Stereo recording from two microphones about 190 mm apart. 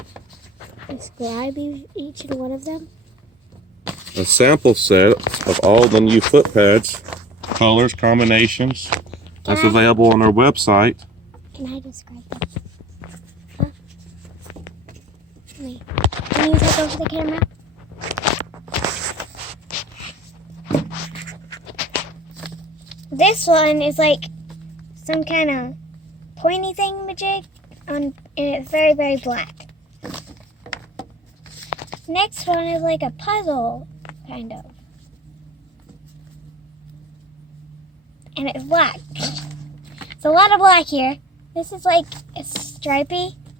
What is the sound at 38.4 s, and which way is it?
A woman's voice, 30° left (ahead or behind).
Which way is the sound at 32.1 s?
30° left (ahead or behind).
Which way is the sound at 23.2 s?
30° left (ahead or behind).